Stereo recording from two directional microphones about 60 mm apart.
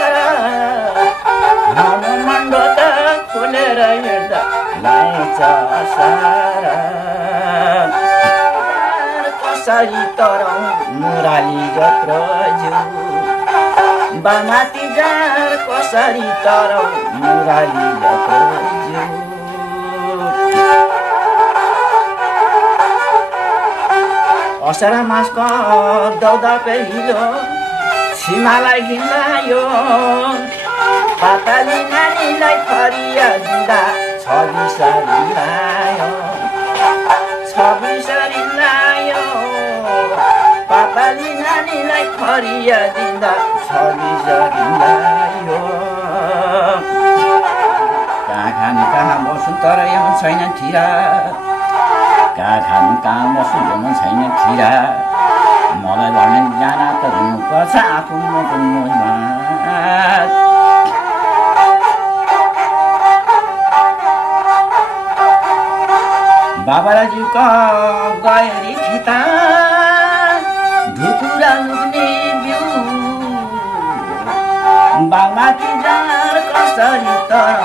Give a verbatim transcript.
नाम मंडोता सुनेर हिँड्दा लाइन्छ सारा कसरी तरौ मुराली जत्रो जिउ बामाती जार कसरी तरौ मुराली जत्रो जिउ असारा मासको दौदा पहिलो सीमालाई घिम्लायो पाताली नानीलाई फरिया दिँदा छबिसरी लायो छबिसरी लायो पाताली नानीलाई फरिया दिँदा छबिसरी लायो कहाँ खानु कहाँ बस्नु तर यहाँ छैन खिरा कहाँ खानु कहाँ बस्नु यहाँ छैन खिरा मलाई भन्ने जाना त हुनुपर्छ आफू ममा बाबालाजीको गएरी खिता ढुकुरा लुक्ने बिउ बामाती जार कसरी त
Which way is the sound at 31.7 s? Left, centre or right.
Centre.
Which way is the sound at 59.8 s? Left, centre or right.
Centre.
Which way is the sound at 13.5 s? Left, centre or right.
Centre.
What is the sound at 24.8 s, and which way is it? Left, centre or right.
A man's voice, centre.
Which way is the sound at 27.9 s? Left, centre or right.
Centre.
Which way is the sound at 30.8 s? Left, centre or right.
Right.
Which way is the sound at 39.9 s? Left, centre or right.
Centre.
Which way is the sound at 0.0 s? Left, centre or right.
Centre.